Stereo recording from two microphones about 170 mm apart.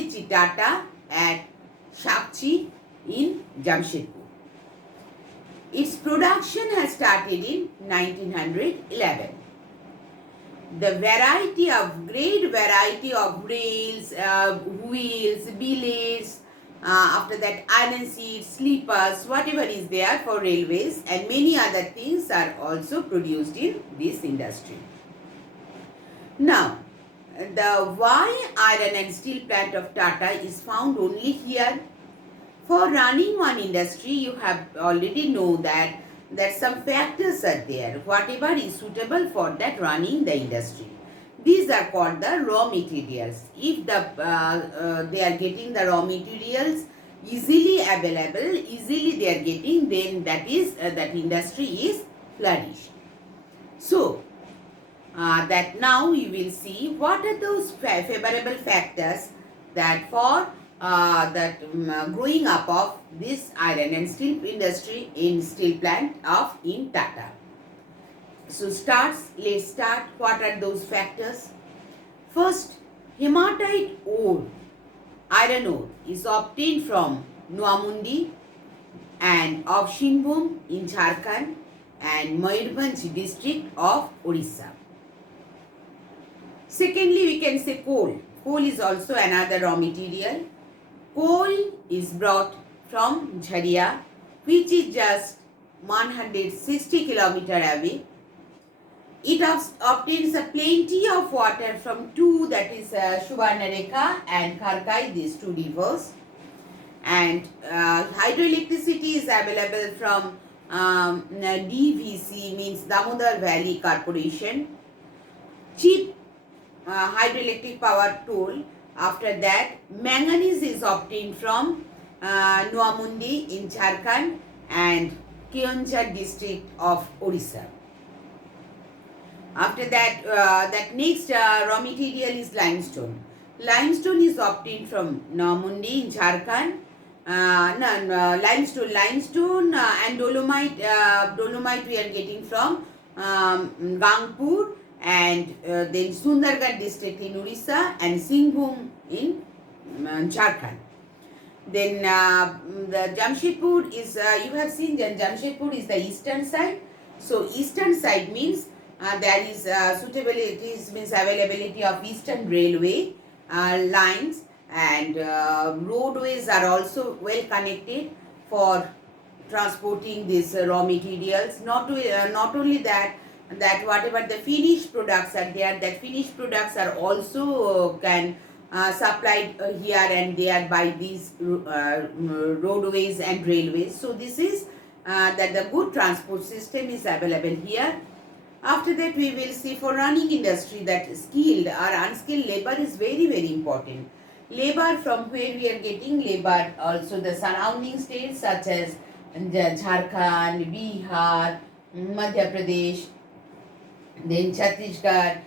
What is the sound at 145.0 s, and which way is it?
Speech, 10° left (ahead or behind).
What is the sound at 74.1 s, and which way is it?
Speech, 10° right (ahead or behind).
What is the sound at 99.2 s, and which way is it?
Speech, 15° left (ahead or behind).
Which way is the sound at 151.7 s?
10° left (ahead or behind).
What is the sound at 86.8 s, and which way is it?
A woman's voice, 15° left (ahead or behind).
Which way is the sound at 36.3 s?
15° left (ahead or behind).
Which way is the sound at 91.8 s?
10° left (ahead or behind).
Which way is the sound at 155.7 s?
15° left (ahead or behind).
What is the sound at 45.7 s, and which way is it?
A woman's voice, 20° left (ahead or behind).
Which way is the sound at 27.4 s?
15° left (ahead or behind).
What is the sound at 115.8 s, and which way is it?
A woman's voice, 10° left (ahead or behind).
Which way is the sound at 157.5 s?
20° left (ahead or behind).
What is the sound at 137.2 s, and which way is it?
Speech, 10° left (ahead or behind).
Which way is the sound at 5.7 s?
15° left (ahead or behind).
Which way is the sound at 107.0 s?
10° left (ahead or behind).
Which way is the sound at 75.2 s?
10° left (ahead or behind).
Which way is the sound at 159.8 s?
15° left (ahead or behind).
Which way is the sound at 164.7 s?
20° left (ahead or behind).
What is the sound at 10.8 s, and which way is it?
A woman's voice, 10° left (ahead or behind).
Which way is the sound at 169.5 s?
15° left (ahead or behind).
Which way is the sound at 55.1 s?
10° left (ahead or behind).